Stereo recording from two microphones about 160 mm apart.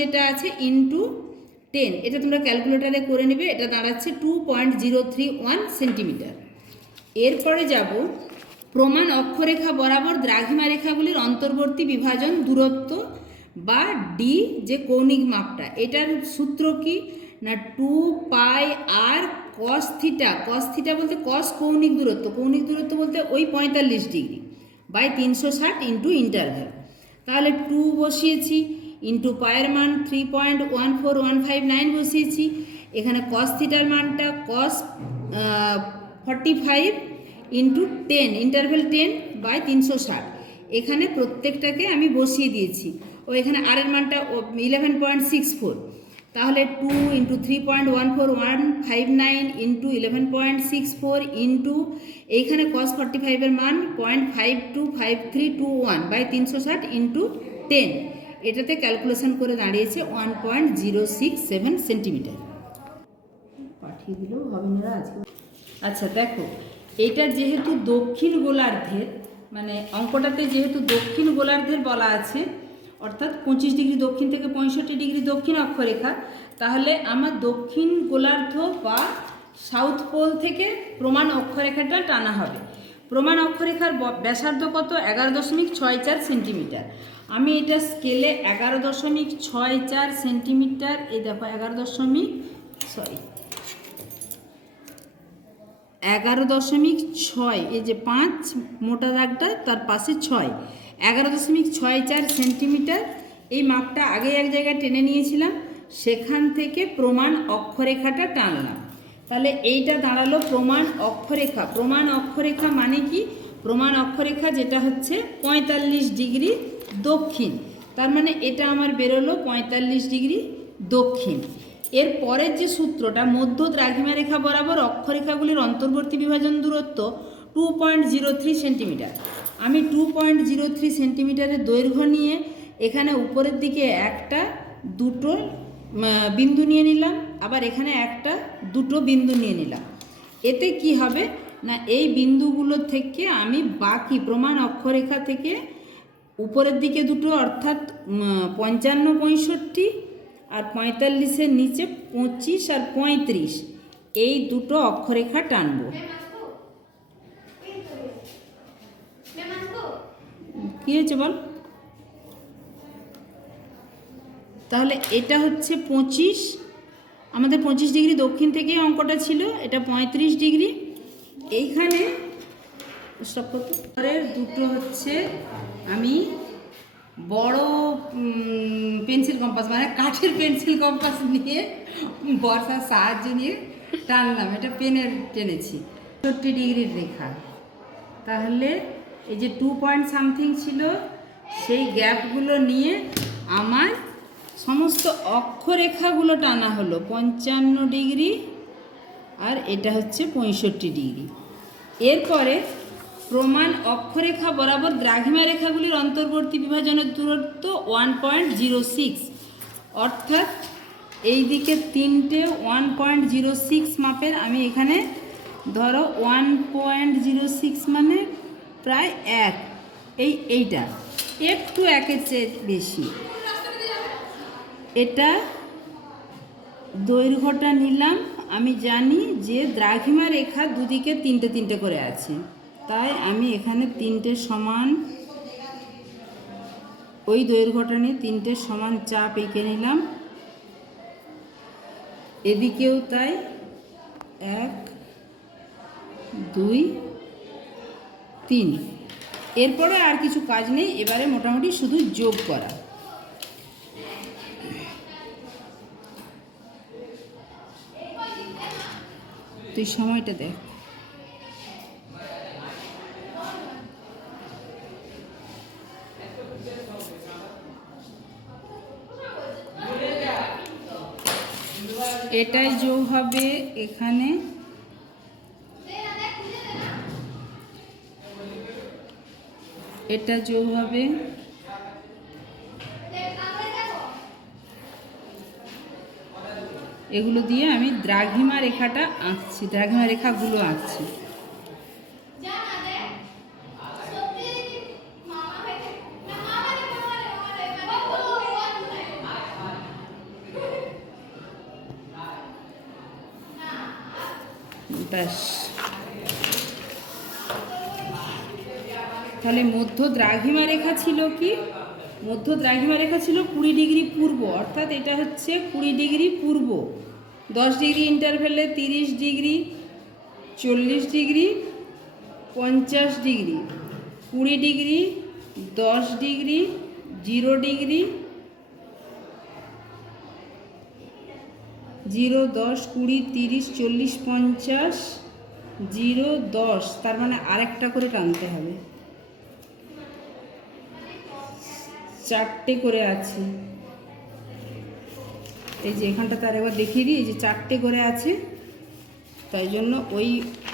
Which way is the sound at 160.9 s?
60° right (ahead or behind).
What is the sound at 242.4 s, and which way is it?
Speech, 65° right (ahead or behind).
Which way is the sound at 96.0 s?
55° right (ahead or behind).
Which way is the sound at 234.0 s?
50° right (ahead or behind).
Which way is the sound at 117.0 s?
45° right (ahead or behind).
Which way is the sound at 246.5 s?
55° right (ahead or behind).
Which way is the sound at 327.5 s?
60° right (ahead or behind).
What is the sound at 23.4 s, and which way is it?
Speech, 60° right (ahead or behind).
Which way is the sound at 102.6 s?
65° right (ahead or behind).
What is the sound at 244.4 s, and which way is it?
Speech, 50° right (ahead or behind).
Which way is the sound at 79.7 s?
45° right (ahead or behind).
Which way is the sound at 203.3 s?
60° right (ahead or behind).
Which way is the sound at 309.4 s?
60° right (ahead or behind).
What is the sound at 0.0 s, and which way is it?
A woman's voice, 65° right (ahead or behind).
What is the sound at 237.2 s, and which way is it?
A woman's voice, 45° right (ahead or behind).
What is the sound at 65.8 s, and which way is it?
A woman's voice, 40° right (ahead or behind).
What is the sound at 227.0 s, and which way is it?
A woman's voice, 50° right (ahead or behind).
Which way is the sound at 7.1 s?
60° right (ahead or behind).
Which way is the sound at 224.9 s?
50° right (ahead or behind).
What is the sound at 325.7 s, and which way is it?
Speech, 60° right (ahead or behind).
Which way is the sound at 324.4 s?
60° right (ahead or behind).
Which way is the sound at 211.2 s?
50° right (ahead or behind).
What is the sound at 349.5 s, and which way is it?
Speech, 45° right (ahead or behind).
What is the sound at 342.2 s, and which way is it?
Speech, 55° right (ahead or behind).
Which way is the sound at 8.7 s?
75° right (ahead or behind).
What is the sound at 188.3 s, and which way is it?
A woman's voice, 70° right (ahead or behind).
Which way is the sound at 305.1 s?
65° right (ahead or behind).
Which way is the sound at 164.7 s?
50° right (ahead or behind).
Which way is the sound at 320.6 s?
55° right (ahead or behind).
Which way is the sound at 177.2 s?
75° right (ahead or behind).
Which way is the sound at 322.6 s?
55° right (ahead or behind).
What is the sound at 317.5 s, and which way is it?
Speech, 55° right (ahead or behind).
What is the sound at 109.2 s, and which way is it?
A woman's voice, 45° right (ahead or behind).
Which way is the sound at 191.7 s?
70° right (ahead or behind).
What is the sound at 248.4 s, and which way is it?
A woman's voice, 55° right (ahead or behind).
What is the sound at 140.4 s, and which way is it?
A woman's voice, 55° right (ahead or behind).